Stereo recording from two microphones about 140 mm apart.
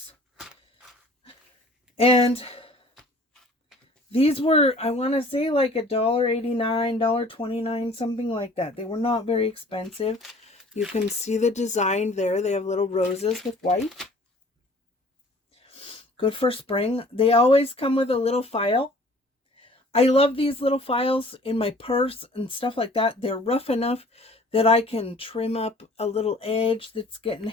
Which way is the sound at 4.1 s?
45° left (ahead or behind).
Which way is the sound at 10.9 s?
55° left (ahead or behind).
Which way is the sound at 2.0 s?
40° left (ahead or behind).